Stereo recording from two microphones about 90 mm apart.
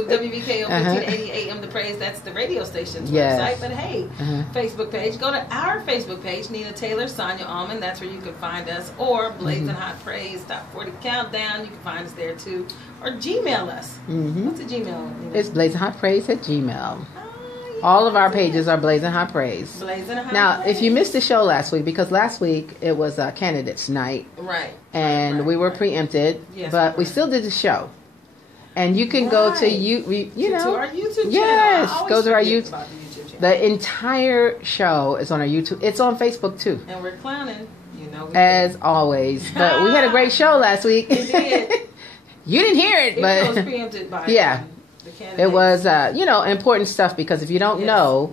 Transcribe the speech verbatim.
W V K O fifteen eighty A M The Praise. That's the radio station's yes. website. But hey, uh-huh. Facebook page. Go to our Facebook page, Nina Taylor, Sonia Allman. That's where you can find us. Or Blazing mm-hmm. Hot Praise, Top forty Countdown. You can find us there too. Or Gmail us. Mm-hmm. What's the Gmail? Nina? It's Blazing Hot Praise at Gmail. All of our pages are Blazing Hot Praise. Blazing Hot Now, Praise. If you missed the show last week, because last week it was uh, Candidates Night. Right. And right, we were right. preempted, yes, but we, we still did the show. And you can right. go to, you we, you know. To our YouTube channel. Yes, go to our YouTube. About the YouTube channel. The entire show is on our YouTube. It's on Facebook, too. And we're clowning. You know we As did. always. But we had a great show last week. We did. You didn't hear it, it but. It was preempted by Yeah. The it was, uh, you know, important stuff because if you don't yes. know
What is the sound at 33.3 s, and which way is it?
Speech, 20° left (ahead or behind).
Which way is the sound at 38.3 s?
20° left (ahead or behind).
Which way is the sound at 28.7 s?
15° left (ahead or behind).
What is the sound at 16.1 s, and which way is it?
Speech, 15° left (ahead or behind).